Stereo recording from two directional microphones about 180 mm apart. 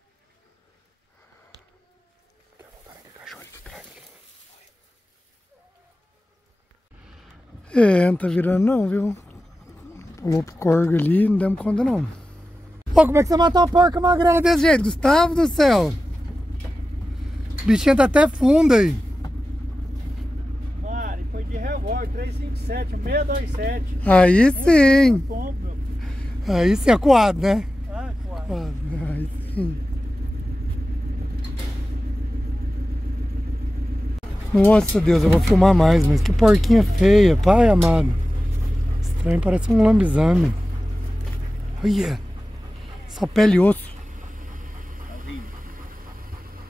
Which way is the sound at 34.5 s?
5° left (ahead or behind).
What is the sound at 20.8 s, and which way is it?
Vehicle, 50° right (ahead or behind).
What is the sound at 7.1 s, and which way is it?
Speech, centre (ahead or behind).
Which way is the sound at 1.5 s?
20° right (ahead or behind).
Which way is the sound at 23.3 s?
65° right (ahead or behind).